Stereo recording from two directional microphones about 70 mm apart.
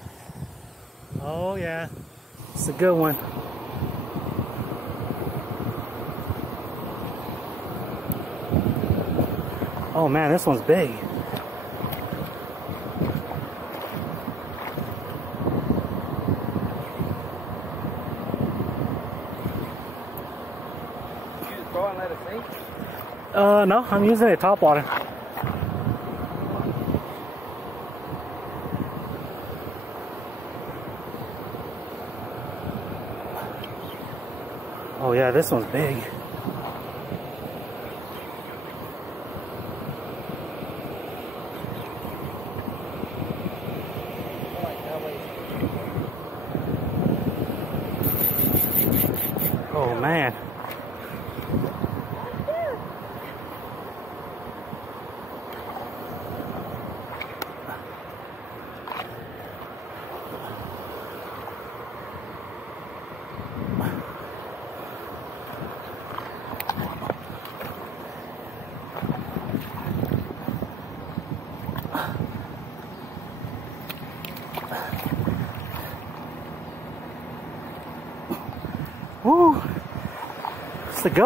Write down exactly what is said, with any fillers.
Oh yeah, it's a good one. Oh man, this one's big. You just go and let it sink? Uh, no, I'm using it top water. Oh yeah, this one's big. Oh man. Woo! It's the go.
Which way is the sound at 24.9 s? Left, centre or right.
Left.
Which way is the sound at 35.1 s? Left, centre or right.
Right.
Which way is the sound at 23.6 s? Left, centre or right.
Centre.